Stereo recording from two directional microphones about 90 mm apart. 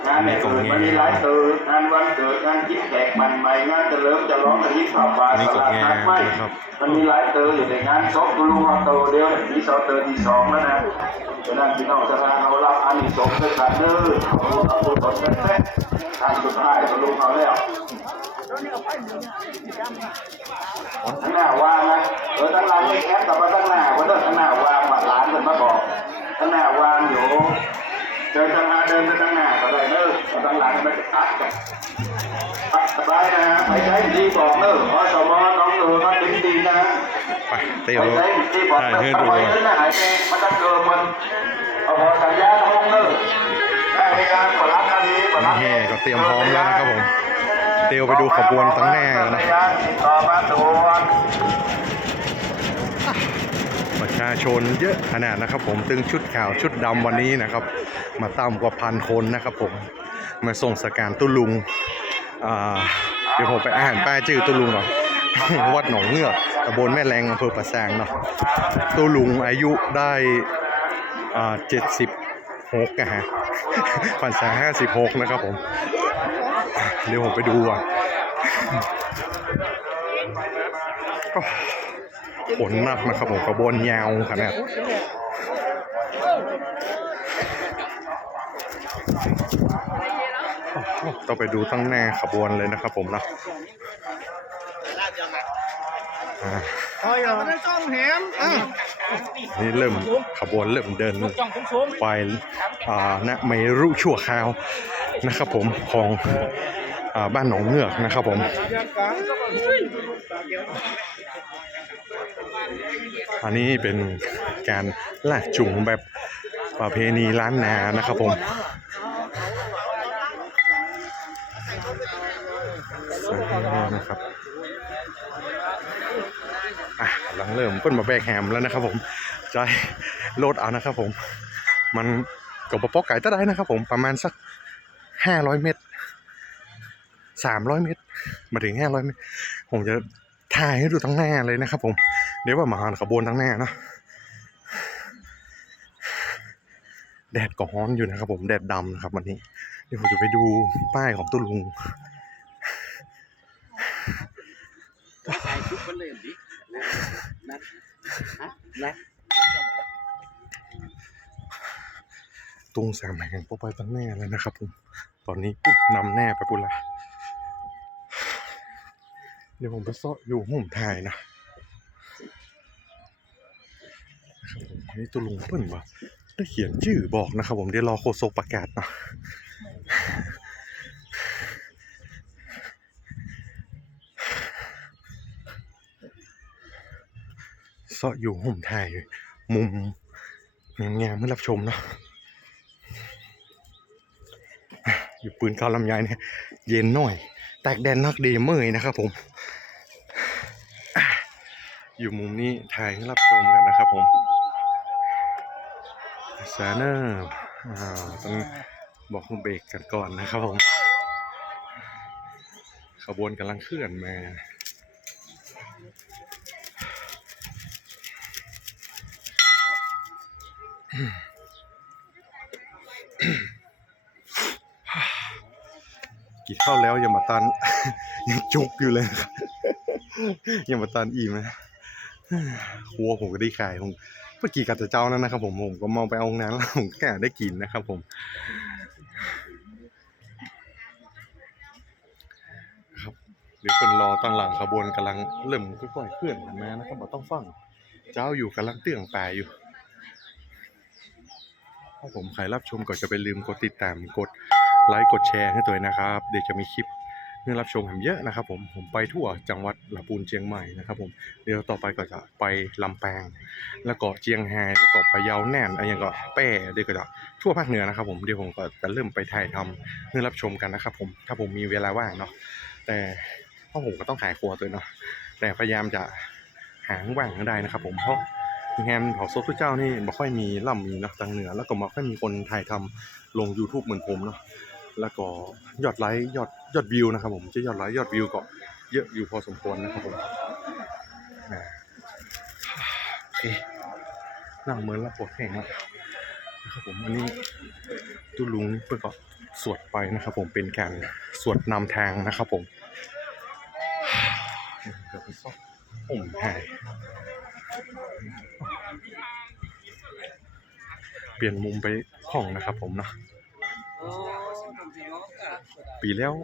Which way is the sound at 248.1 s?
30° left (ahead or behind).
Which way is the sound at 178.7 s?
10° right (ahead or behind).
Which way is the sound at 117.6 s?
10° left (ahead or behind).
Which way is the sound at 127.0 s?
20° left (ahead or behind).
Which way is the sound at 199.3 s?
20° left (ahead or behind).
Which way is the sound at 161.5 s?
15° right (ahead or behind).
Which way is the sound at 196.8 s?
40° right (ahead or behind).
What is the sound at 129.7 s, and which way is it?
Speech, 5° left (ahead or behind).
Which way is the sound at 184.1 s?
Centre (ahead or behind).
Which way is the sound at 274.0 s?
25° left (ahead or behind).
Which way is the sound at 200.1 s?
25° left (ahead or behind).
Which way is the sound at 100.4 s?
Centre (ahead or behind).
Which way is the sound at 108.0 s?
25° right (ahead or behind).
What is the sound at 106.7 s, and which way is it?
Chuckle, 10° right (ahead or behind).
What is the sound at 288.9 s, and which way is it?
Speech, 30° left (ahead or behind).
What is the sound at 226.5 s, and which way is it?
Speech, 25° left (ahead or behind).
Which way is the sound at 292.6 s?
20° left (ahead or behind).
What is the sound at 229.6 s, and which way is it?
Speech, 50° left (ahead or behind).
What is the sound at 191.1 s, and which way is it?
Speech, 35° left (ahead or behind).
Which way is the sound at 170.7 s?
20° left (ahead or behind).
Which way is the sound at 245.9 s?
45° left (ahead or behind).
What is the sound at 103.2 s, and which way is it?
Speech, 20° left (ahead or behind).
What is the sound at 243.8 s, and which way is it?
Speech, 15° left (ahead or behind).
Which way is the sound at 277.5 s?
25° left (ahead or behind).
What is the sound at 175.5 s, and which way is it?
Speech, centre (ahead or behind).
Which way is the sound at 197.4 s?
60° right (ahead or behind).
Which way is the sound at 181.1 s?
20° right (ahead or behind).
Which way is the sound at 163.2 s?
5° left (ahead or behind).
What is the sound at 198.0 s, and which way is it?
Speech, 75° right (ahead or behind).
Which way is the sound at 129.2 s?
15° left (ahead or behind).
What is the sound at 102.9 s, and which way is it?
Speech, 30° left (ahead or behind).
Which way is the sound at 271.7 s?
30° left (ahead or behind).